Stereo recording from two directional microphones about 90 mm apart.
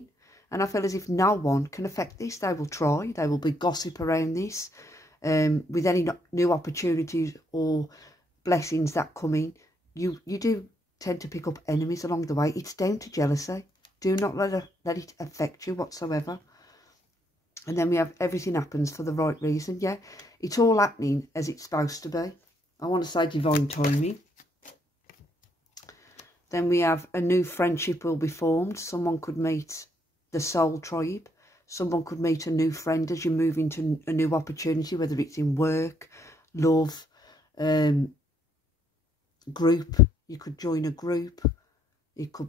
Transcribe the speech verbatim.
And I feel as if no one can affect this. They will try. There will be gossip around this. Um, with any new opportunities or blessings that come in, you, you do tend to pick up enemies along the way. It's down to jealousy. Do not let it, let it affect you whatsoever. And then we have everything happens for the right reason. Yeah, it's all happening as it's supposed to be. I want to say divine timing. Then we have a new friendship will be formed. Someone could meet the soul tribe. Someone could meet a new friend as you move into a new opportunity, whether it's in work, love, um, group. You could join a group. It could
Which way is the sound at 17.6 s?
30° left (ahead or behind).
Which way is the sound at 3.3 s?
50° left (ahead or behind).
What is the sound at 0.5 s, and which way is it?
Speech, 35° left (ahead or behind).